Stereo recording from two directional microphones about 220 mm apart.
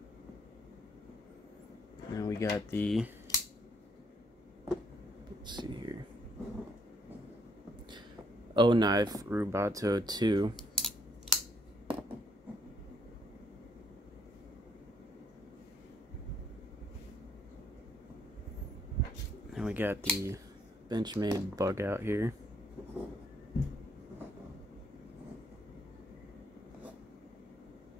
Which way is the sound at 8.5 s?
20° right (ahead or behind).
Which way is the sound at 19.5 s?
5° right (ahead or behind).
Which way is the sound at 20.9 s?
20° right (ahead or behind).